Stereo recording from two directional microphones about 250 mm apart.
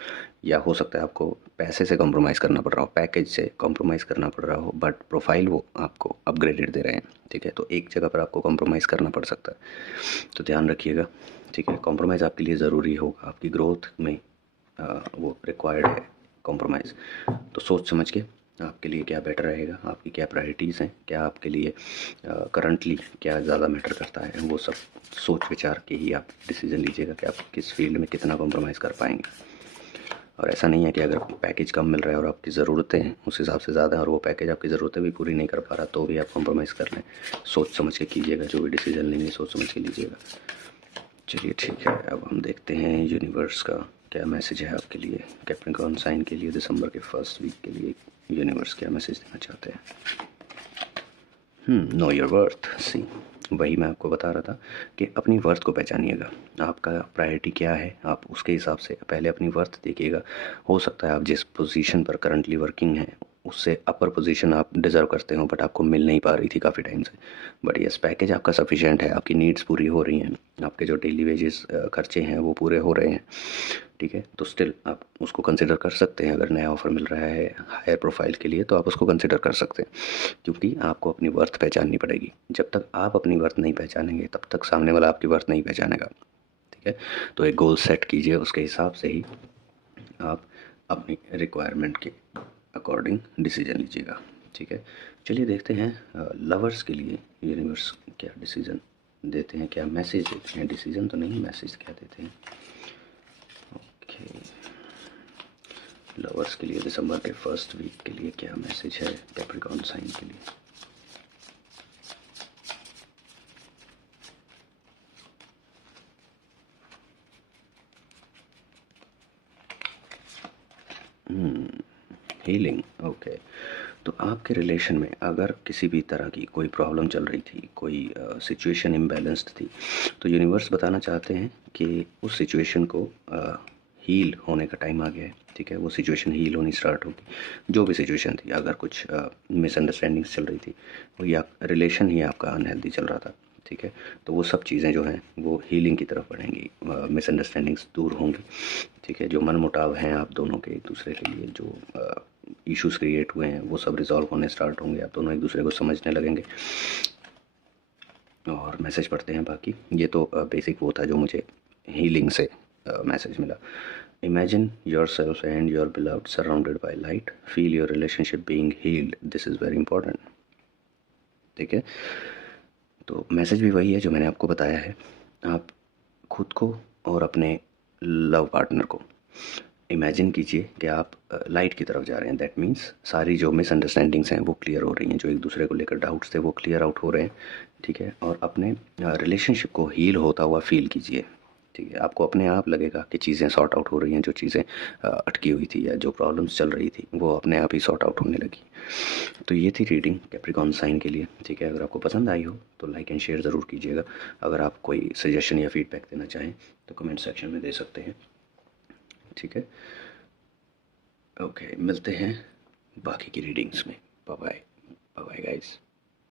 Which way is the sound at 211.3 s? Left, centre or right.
Right.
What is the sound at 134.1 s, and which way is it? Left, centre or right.
Speech, right.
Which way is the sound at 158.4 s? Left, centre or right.
Right.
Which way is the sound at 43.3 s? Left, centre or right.
Right.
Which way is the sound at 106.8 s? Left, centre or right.
Right.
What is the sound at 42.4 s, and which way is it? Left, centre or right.
Speech, right.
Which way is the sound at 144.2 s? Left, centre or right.
Right.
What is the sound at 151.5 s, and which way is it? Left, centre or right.
Speech, right.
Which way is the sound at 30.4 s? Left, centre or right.
Right.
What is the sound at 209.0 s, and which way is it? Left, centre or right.
Speech, right.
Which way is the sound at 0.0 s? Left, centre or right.
Right.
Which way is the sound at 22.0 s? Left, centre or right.
Right.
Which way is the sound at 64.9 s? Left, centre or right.
Right.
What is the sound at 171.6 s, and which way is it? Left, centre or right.
Speech, right.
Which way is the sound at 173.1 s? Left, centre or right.
Right.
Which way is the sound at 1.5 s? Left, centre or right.
Right.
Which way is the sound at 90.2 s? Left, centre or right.
Right.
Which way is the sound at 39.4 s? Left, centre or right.
Right.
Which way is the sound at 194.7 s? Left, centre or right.
Right.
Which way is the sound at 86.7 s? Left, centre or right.
Right.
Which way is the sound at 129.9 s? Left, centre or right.
Right.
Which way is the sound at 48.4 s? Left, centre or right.
Right.